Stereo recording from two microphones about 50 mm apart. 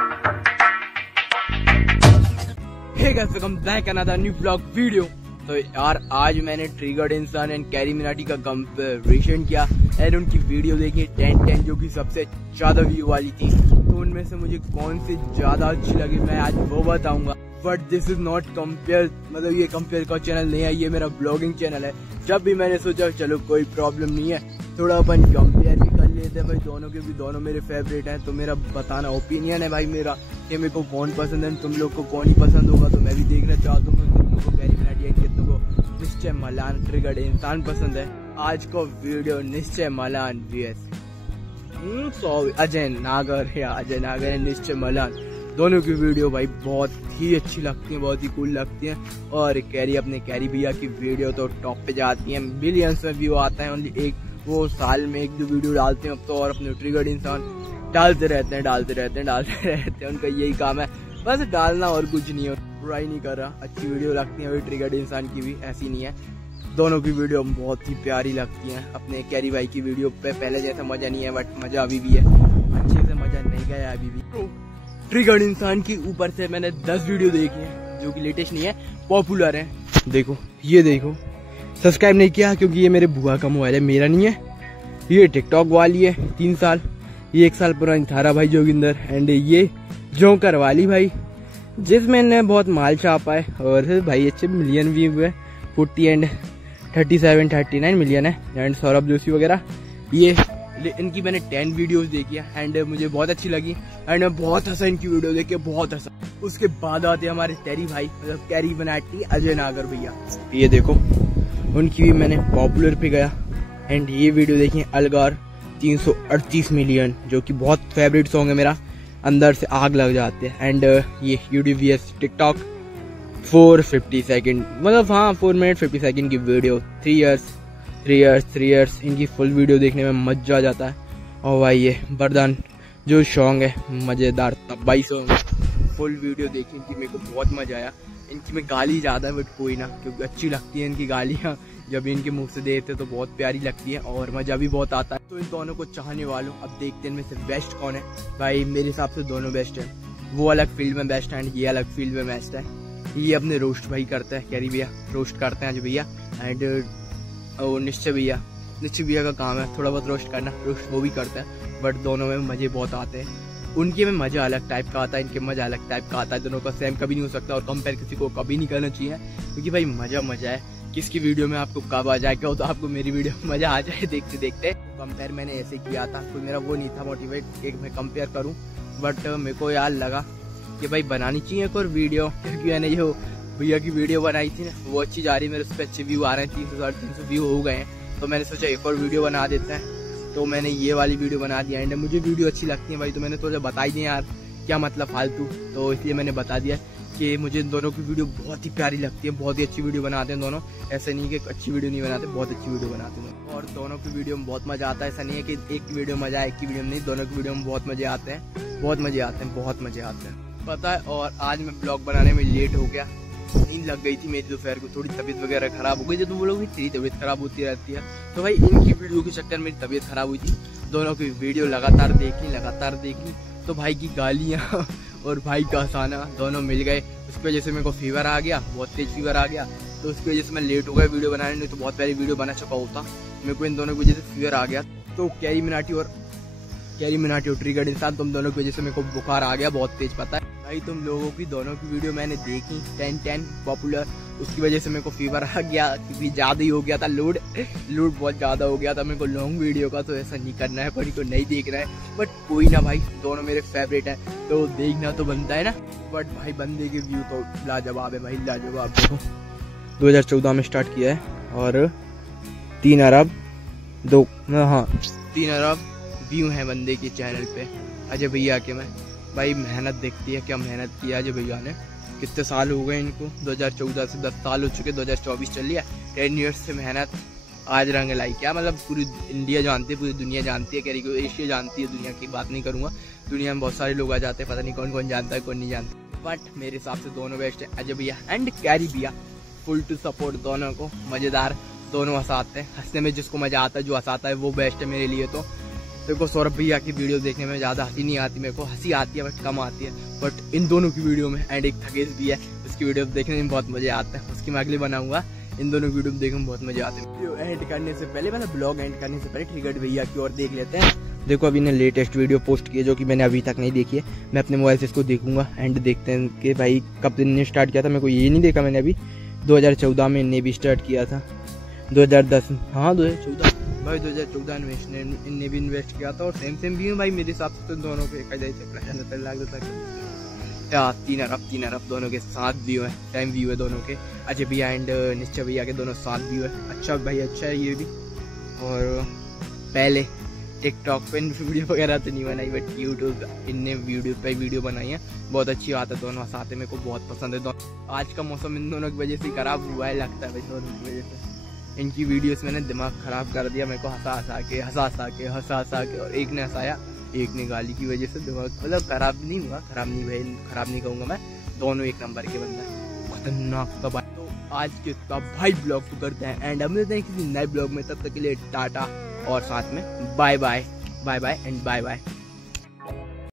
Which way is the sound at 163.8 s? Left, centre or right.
Left.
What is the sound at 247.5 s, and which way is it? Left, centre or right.
Speech, left.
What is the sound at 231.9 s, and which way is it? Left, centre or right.
Speech, left.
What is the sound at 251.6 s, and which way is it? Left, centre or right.
Speech, centre.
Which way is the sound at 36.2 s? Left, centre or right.
Left.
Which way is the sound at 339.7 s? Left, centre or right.
Left.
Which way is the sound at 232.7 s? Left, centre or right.
Left.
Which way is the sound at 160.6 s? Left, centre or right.
Left.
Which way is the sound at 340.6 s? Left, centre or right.
Left.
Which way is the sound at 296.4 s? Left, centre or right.
Left.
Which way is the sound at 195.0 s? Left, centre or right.
Left.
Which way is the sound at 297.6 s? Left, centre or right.
Left.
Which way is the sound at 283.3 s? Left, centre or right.
Left.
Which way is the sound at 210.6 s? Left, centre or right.
Left.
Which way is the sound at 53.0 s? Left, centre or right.
Left.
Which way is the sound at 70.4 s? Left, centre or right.
Left.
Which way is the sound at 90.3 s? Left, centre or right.
Left.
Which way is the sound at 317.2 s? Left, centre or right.
Centre.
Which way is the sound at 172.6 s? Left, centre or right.
Left.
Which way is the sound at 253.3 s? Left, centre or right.
Left.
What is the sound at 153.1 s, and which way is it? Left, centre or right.
A man's voice, left.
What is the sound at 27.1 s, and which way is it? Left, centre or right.
Speech, left.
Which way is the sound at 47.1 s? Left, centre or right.
Left.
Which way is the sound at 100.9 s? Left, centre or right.
Left.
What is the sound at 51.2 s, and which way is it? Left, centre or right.
Speech, left.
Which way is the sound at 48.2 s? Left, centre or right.
Left.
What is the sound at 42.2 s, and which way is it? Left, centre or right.
Speech, left.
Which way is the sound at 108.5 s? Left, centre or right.
Left.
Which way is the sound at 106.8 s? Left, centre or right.
Left.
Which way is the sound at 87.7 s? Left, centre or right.
Left.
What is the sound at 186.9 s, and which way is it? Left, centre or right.
Speech, left.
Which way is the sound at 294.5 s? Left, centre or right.
Left.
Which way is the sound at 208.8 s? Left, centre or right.
Left.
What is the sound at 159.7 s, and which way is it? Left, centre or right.
A man's voice, left.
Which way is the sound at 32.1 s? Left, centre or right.
Left.